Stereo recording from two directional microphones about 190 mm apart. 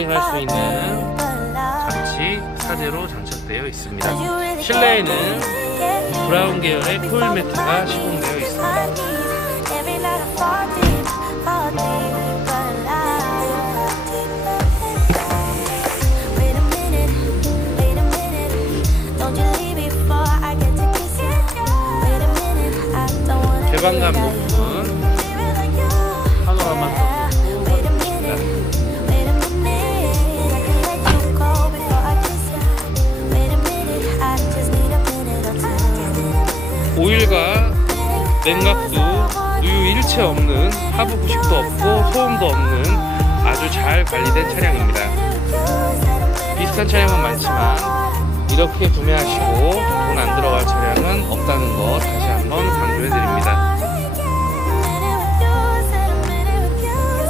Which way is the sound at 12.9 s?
Centre (ahead or behind).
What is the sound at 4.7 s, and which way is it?
Speech, 20° right (ahead or behind).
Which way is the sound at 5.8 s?
Centre (ahead or behind).